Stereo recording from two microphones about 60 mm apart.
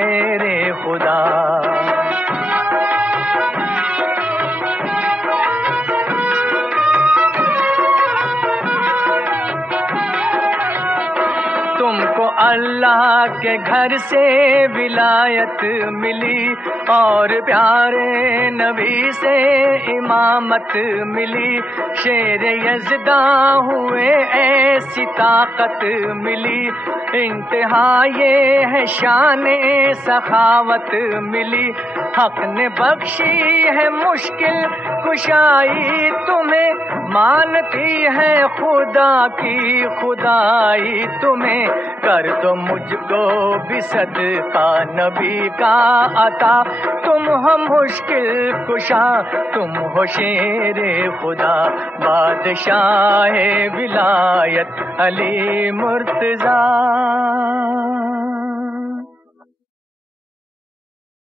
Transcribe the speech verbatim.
मेरे खुदा तुमको अल्लाह के घर से विलायत मिली और प्यारे नबी से इमामत मिली। शेर यज़दा हुए ऐसी ताकत मिली, इंतहा ये है शाने सखावत मिली। हक ने बख्शी है मुश्किल कुशाई तुम्हें, मानती है खुदा की खुदाई तुम्हें। कर दो मुझको भी सदका नबी का अता, तुम हो मुश्किल कुशा तुम हो शेरे खुदा। बादशाह विलायत अली मुर्तज़ा।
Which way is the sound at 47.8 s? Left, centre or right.
Right.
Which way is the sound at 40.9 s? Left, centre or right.
Right.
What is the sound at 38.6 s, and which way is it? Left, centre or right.
Music, centre.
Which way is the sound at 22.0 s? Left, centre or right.
Right.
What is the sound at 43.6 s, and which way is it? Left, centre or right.
Music, right.